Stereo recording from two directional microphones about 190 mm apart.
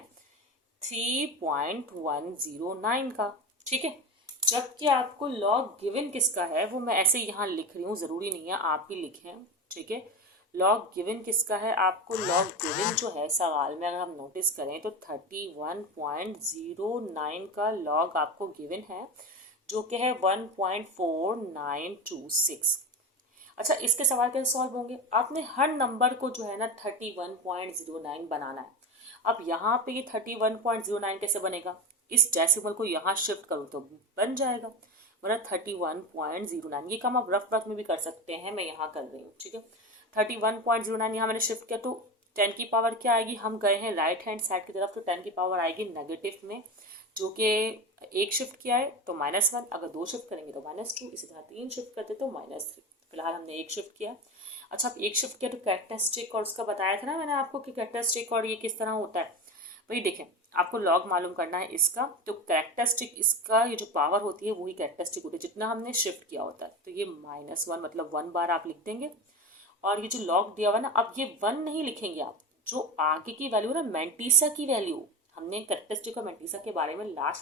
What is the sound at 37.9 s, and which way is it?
A woman's voice, 35° right (ahead or behind).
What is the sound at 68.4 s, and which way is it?
Speech, 50° right (ahead or behind).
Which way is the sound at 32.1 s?
50° right (ahead or behind).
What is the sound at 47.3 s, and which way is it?
Speech, 50° right (ahead or behind).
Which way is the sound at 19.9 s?
35° right (ahead or behind).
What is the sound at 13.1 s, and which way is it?
A woman's voice, 35° right (ahead or behind).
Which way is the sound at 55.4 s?
30° right (ahead or behind).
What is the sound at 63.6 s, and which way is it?
Speech, 45° right (ahead or behind).